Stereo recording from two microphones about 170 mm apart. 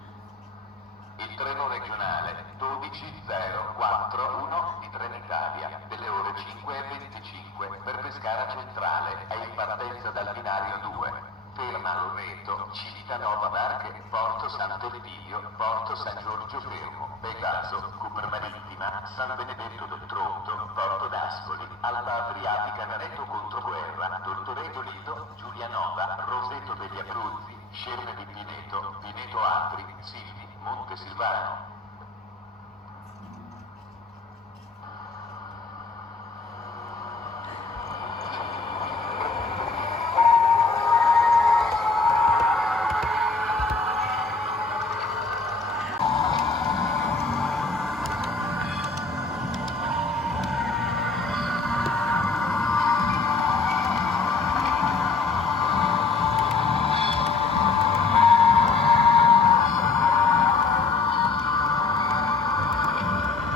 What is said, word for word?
Il treno regionale dodici zero quattro uno di Trenitalia delle ore cinque e venticinque per Pescara Centrale è in partenza dal binario due. Ferma Loreto, Civitanova Marche, Porto Sant'Elpidio, Porto San Giorgio Fermo, Begazzo, Cooper Marittima, San Benedetto del Tronto, Porto d'Ascoli, Alba Adriatica Nareto Controguerra, Tortoreto Lido, Giulianova, Roseto degli Abruzzi, Scerne di Pineto, Pineto Altri, Silvi, Monte Silvano.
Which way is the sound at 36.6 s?
20° left (ahead or behind).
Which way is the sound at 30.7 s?
25° left (ahead or behind).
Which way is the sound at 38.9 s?
Centre (ahead or behind).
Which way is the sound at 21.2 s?
20° left (ahead or behind).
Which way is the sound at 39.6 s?
Centre (ahead or behind).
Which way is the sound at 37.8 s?
20° left (ahead or behind).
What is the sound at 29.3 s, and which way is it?
A man's voice, 20° left (ahead or behind).